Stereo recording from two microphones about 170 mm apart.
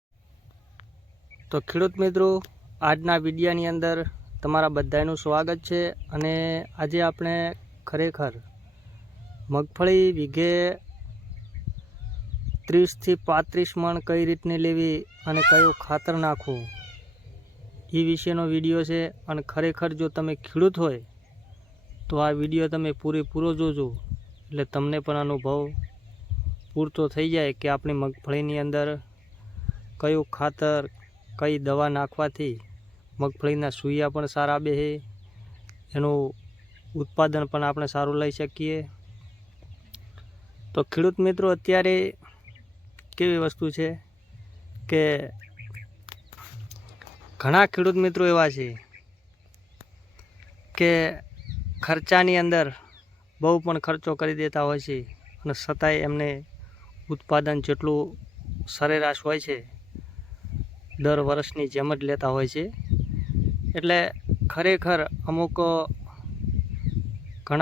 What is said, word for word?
તો ખેડૂત મિત્રો, આજના વિડીયોની અંદર તમારા બધાનું સ્વાગત છે અને આજે આપણે ખરેખર મગફળી વીઘે ત્રીસથી પાંત્રીસ મણ કઈ રીતની લેવી અને કયું ખાતર નાખવું એ વિશેનો વિડીયો છે। અને ખરેખર જો તમે ખેડૂત હોય તો આ વિડીયો તમે પૂરેપૂરો જોજો, એટલે તમને પણ અનુભવ પૂરતો થઈ જાય કે આપણી મગફળીની અંદર કયું ખાતર કઈ દવા નાખવાથી મગફળીના સૂયા પણ સારા બેસે, એનું ઉત્પાદન પણ આપણે સારું લઈ શકીએ। તો ખેડૂત મિત્રો, અત્યારે કેવી વસ્તુ છે કે ઘણા ખેડૂત મિત્રો એવા છે કે ખર્ચાની અંદર બહુ પણ ખર્ચો કરી દેતા હોય છે અને છતાંય એમને ઉત્પાદન જેટલું સરેરાશ હોય છે દર વર્ષની જેમ જ લેતા હોય છે। એટલે ખરેખર અમુક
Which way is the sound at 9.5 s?
15° right (ahead or behind).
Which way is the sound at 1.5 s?
10° right (ahead or behind).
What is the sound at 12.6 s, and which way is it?
Speech, 15° right (ahead or behind).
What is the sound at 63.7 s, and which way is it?
Speech, centre (ahead or behind).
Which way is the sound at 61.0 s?
5° right (ahead or behind).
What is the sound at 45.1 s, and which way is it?
Speech, 10° left (ahead or behind).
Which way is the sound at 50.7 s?
Centre (ahead or behind).